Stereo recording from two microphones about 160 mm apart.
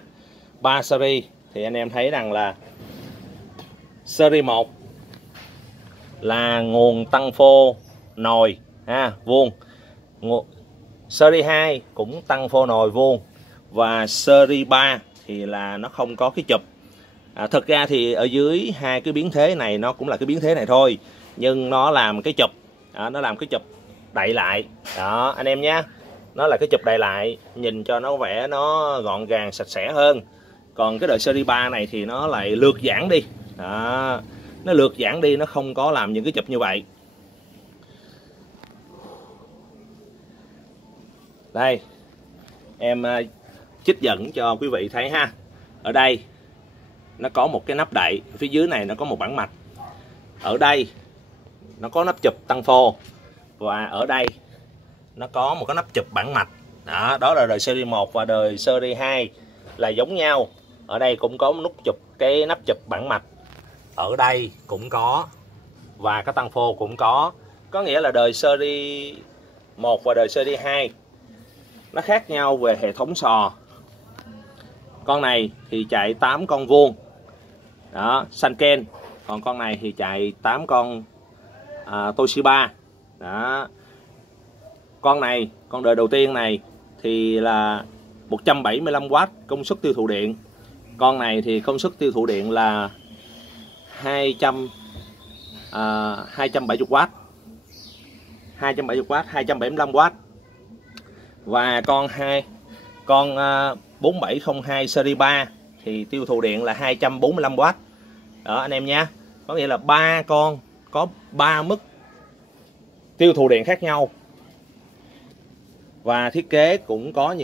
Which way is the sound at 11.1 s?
5° right (ahead or behind).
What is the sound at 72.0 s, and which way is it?
Speech, 10° left (ahead or behind).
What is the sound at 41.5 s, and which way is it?
A man's voice, 5° left (ahead or behind).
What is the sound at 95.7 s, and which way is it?
A man's voice, centre (ahead or behind).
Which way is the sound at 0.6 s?
Centre (ahead or behind).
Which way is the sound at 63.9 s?
20° right (ahead or behind).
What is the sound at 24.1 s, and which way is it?
Speech, 10° right (ahead or behind).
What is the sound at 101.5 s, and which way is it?
A man's voice, 5° left (ahead or behind).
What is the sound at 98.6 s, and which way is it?
A man's voice, 10° left (ahead or behind).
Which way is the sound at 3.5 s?
5° right (ahead or behind).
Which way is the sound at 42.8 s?
Centre (ahead or behind).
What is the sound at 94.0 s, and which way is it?
A man's voice, centre (ahead or behind).